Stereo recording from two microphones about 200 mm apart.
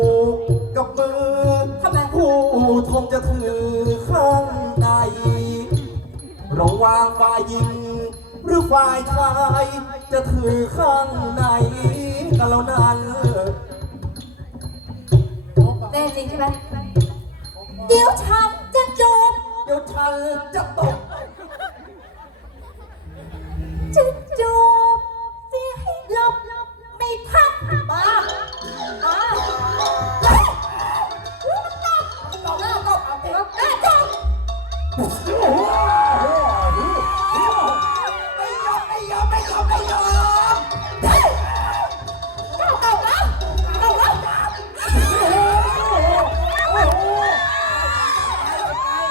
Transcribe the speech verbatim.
กับมือผู้ทงจะถือข้างในระหว่างฝ่ายหญิงหรือฝ่ายชายจะถือข้างในกันแล้วนั้นแน่จริงใช่ไหมเดี๋ยวฉันจะจบเดี๋ยวฉันจะตกจะจบจะให้หลบไม่ทันบ้าบ้าตบหน้าตบเอาเตะหน้าตบไม่ยอมไม่ยอมไม่ยอมไม่ยอมเฮ้ยเก่าเก่าแล้วเก่าแล้ว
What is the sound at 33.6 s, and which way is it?
Music, 55° right (ahead or behind).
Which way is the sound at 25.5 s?
55° right (ahead or behind).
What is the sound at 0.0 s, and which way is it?
Music, 55° right (ahead or behind).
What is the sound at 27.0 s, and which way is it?
Music, 55° right (ahead or behind).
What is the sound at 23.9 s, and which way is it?
Dog, 55° right (ahead or behind).